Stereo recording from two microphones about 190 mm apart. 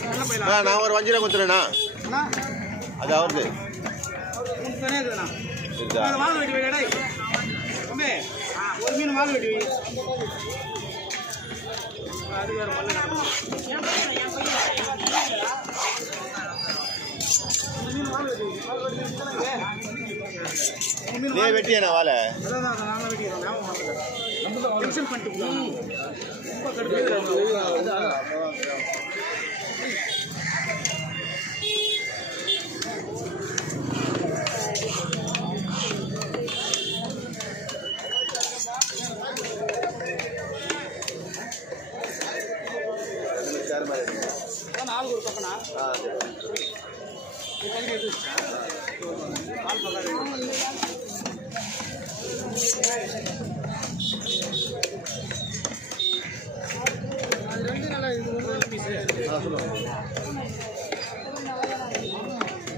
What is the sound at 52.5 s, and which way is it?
Speech, 25° left (ahead or behind).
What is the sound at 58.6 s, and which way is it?
Speech, 65° left (ahead or behind).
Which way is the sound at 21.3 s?
40° right (ahead or behind).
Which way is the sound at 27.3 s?
55° right (ahead or behind).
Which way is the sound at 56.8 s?
60° left (ahead or behind).